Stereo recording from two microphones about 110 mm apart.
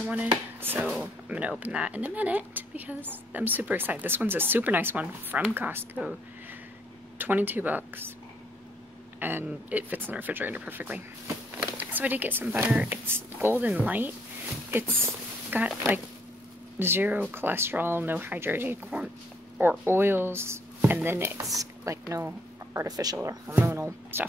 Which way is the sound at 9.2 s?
15° right (ahead or behind).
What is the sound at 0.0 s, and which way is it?
A woman's voice, 10° right (ahead or behind).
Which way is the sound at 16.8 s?
20° right (ahead or behind).